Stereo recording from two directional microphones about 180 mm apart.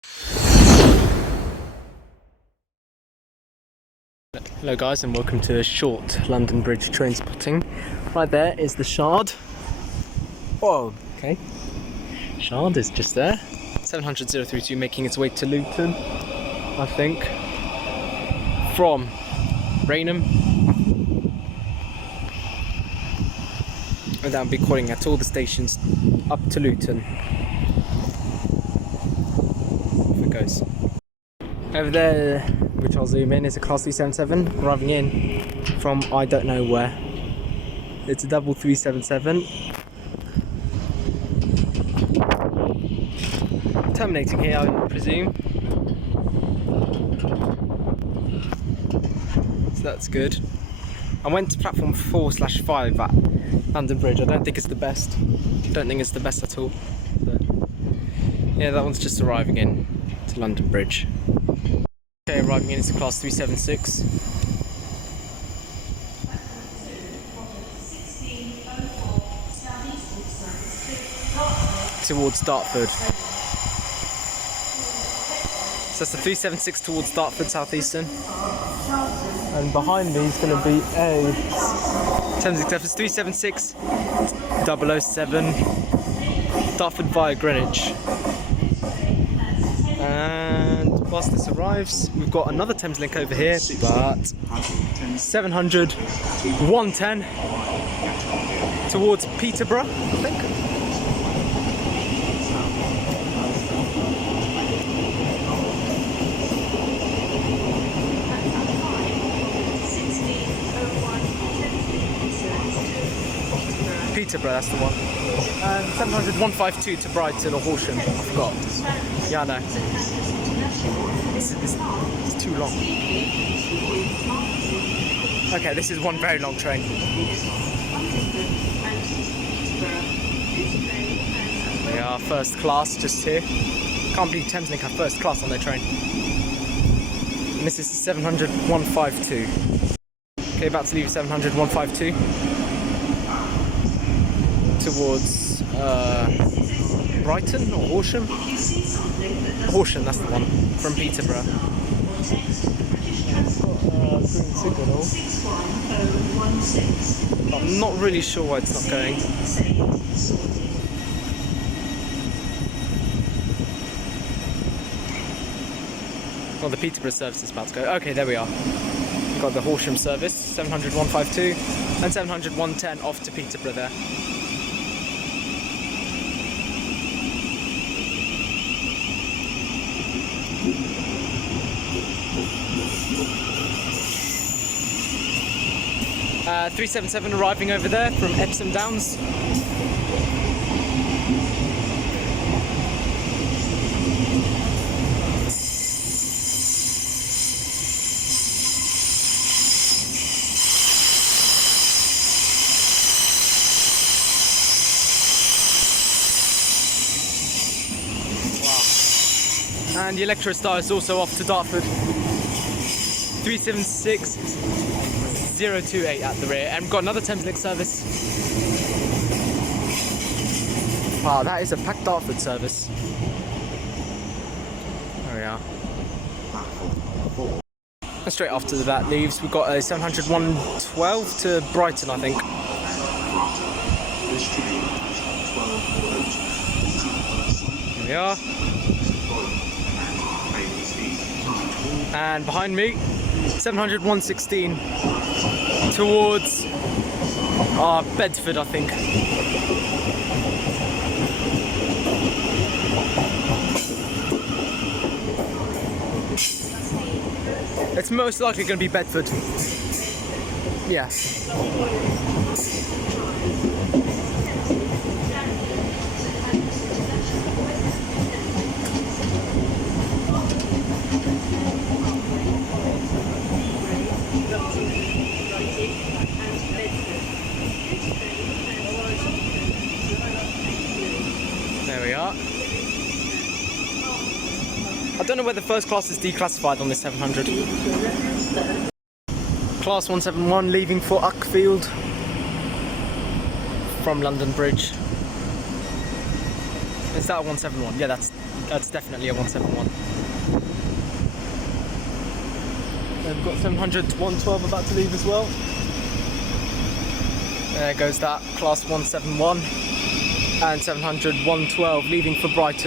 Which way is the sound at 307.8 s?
5° right (ahead or behind).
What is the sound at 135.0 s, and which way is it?
Speech, 10° right (ahead or behind).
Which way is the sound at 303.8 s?
20° right (ahead or behind).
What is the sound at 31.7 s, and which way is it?
Speech, 10° right (ahead or behind).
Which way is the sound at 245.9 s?
10° right (ahead or behind).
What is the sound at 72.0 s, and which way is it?
Speech, 25° right (ahead or behind).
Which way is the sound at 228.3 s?
10° right (ahead or behind).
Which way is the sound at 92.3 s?
15° right (ahead or behind).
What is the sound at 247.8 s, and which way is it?
Speech, 10° right (ahead or behind).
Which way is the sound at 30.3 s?
5° right (ahead or behind).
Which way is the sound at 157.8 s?
Centre (ahead or behind).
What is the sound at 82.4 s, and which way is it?
Speech, 5° right (ahead or behind).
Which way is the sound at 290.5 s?
15° right (ahead or behind).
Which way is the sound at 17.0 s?
15° right (ahead or behind).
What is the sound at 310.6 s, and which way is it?
Speech, 15° right (ahead or behind).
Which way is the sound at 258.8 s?
15° right (ahead or behind).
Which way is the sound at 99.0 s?
10° right (ahead or behind).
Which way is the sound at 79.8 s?
15° left (ahead or behind).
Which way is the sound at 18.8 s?
10° right (ahead or behind).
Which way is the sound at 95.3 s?
25° right (ahead or behind).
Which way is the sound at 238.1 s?
5° right (ahead or behind).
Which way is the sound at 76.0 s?
10° right (ahead or behind).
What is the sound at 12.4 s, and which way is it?
Speech, 10° right (ahead or behind).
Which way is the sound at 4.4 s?
5° right (ahead or behind).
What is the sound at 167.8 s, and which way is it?
Speech, 5° right (ahead or behind).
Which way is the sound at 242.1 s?
5° right (ahead or behind).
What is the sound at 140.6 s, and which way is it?
Speech, 5° right (ahead or behind).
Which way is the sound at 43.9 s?
15° right (ahead or behind).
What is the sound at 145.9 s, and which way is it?
Speech, 25° right (ahead or behind).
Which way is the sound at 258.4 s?
5° left (ahead or behind).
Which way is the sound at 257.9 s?
10° right (ahead or behind).